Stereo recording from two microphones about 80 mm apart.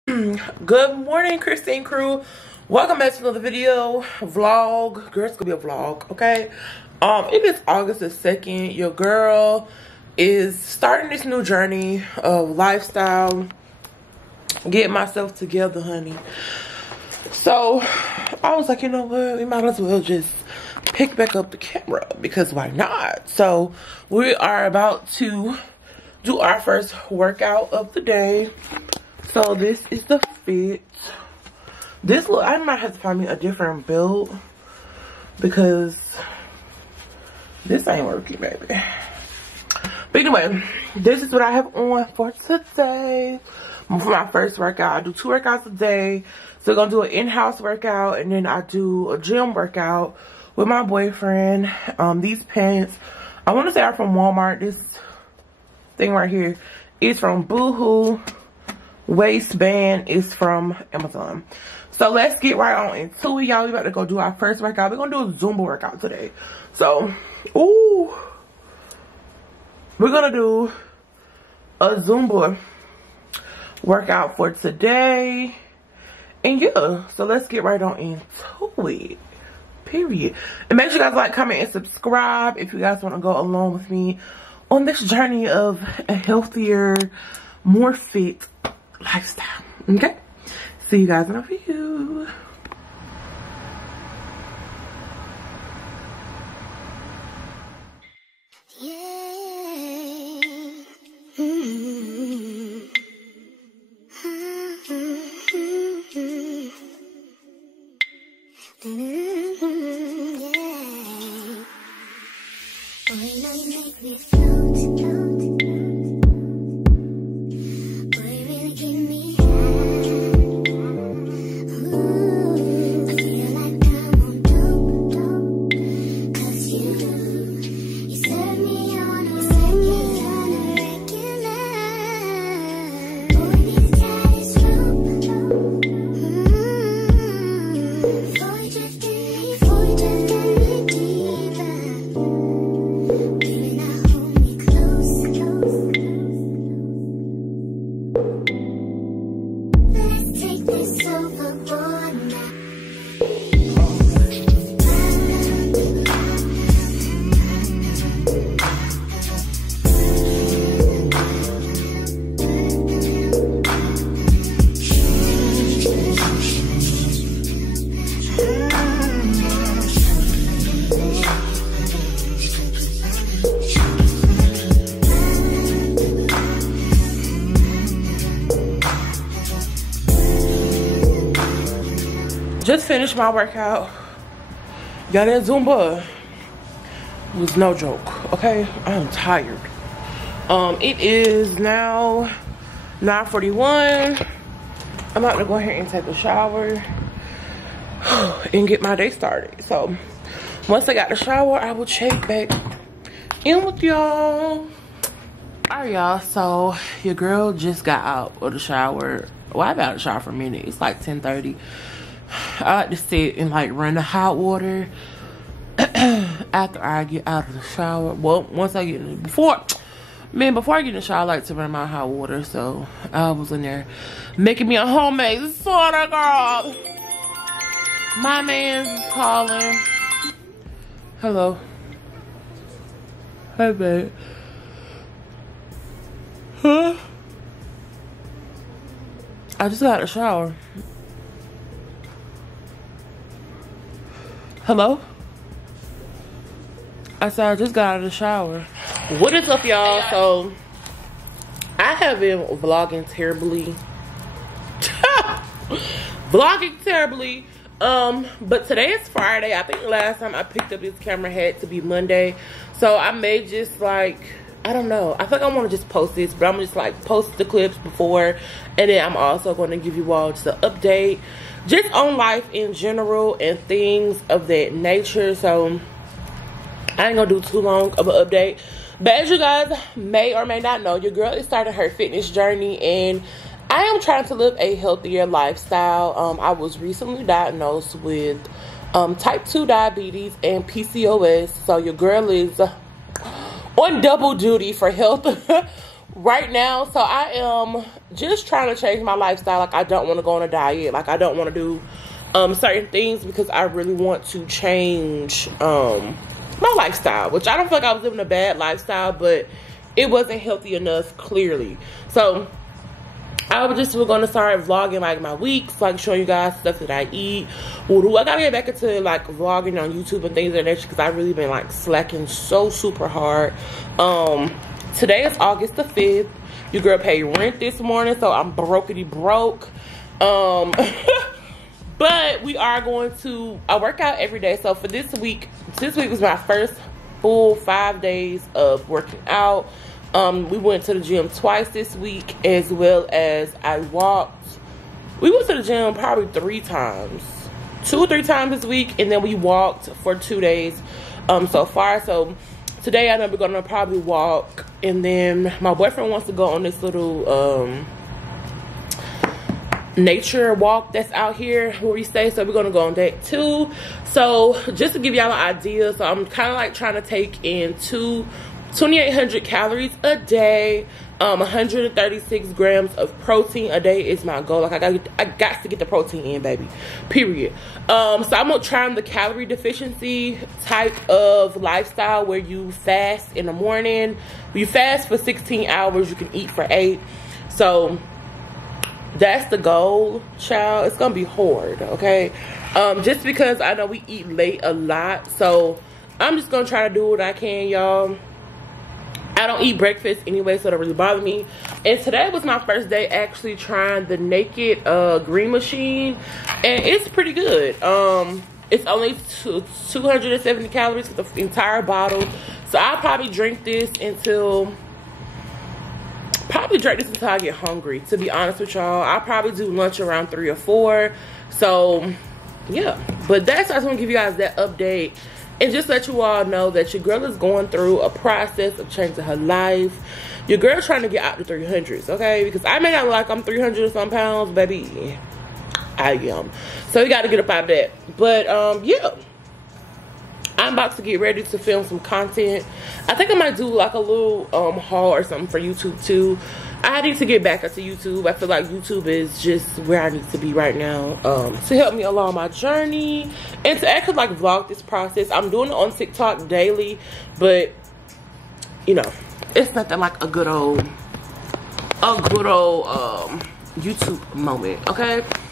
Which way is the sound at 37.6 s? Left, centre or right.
Right.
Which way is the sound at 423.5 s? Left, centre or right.
Centre.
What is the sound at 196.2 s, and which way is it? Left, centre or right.
Speech, right.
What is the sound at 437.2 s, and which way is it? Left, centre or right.
Speech, centre.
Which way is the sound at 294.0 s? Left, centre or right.
Centre.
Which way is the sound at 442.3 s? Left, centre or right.
Centre.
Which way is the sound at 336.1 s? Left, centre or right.
Centre.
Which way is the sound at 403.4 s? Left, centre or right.
Centre.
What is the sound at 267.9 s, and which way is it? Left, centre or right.
Speech, right.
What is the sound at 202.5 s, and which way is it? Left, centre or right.
Cupboard open or close, right.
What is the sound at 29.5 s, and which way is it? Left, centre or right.
Speech, right.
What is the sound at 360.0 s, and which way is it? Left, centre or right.
A woman's voice, centre.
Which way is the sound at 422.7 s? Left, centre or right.
Centre.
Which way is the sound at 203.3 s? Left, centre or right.
Right.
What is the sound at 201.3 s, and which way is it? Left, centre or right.
A woman's voice, centre.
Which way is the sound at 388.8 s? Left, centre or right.
Centre.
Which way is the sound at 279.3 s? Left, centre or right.
Centre.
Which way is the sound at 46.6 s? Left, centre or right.
Right.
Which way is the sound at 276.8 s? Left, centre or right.
Centre.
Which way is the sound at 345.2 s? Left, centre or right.
Centre.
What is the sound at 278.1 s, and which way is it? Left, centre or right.
Speech, centre.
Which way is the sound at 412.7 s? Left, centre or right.
Centre.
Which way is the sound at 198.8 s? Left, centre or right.
Centre.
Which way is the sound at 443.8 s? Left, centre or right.
Centre.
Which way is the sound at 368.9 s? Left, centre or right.
Centre.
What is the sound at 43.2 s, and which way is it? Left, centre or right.
Speech, right.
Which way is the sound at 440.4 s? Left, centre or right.
Centre.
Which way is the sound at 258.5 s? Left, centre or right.
Centre.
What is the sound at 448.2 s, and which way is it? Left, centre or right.
Speech, centre.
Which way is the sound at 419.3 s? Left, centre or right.
Centre.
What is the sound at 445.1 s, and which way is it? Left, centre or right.
Speech, centre.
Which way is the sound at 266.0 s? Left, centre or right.
Centre.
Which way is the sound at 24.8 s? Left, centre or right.
Centre.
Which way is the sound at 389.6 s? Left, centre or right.
Centre.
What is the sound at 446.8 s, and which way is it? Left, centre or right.
Speech, centre.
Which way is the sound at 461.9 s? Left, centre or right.
Right.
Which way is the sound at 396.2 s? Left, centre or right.
Centre.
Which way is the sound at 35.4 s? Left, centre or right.
Right.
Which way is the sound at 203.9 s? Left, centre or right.
Centre.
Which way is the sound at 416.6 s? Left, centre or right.
Centre.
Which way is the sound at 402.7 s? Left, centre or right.
Centre.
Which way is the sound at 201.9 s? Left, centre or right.
Right.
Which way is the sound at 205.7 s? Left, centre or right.
Centre.